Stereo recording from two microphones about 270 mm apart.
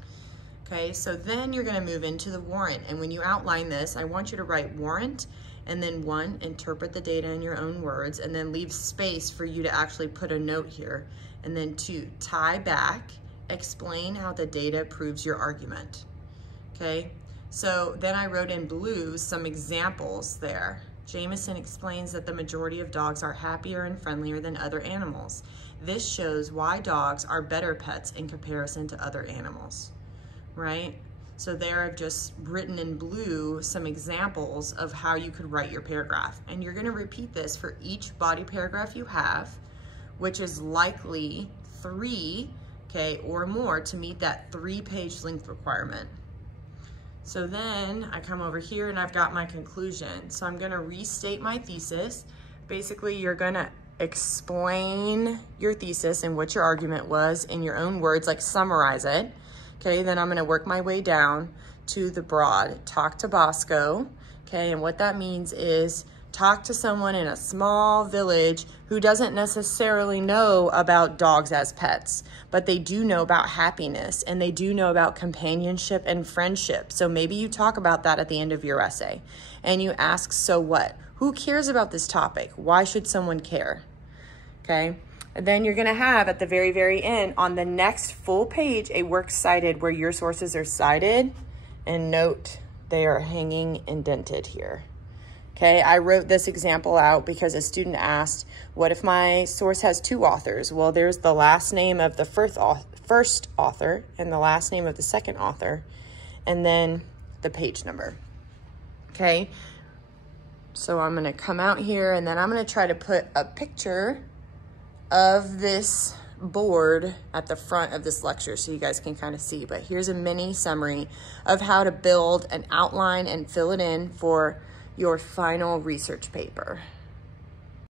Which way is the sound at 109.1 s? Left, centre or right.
Centre.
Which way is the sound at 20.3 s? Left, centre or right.
Centre.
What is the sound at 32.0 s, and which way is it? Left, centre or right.
A woman's voice, centre.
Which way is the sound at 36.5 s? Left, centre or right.
Centre.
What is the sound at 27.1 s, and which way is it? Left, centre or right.
A woman's voice, centre.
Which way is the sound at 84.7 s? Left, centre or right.
Centre.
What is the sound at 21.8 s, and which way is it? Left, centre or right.
A woman's voice, centre.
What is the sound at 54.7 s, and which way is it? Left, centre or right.
Speech, centre.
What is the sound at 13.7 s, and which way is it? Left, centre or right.
Speech, centre.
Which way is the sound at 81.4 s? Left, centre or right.
Centre.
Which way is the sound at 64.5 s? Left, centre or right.
Centre.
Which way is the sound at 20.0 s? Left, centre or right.
Right.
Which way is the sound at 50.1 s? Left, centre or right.
Centre.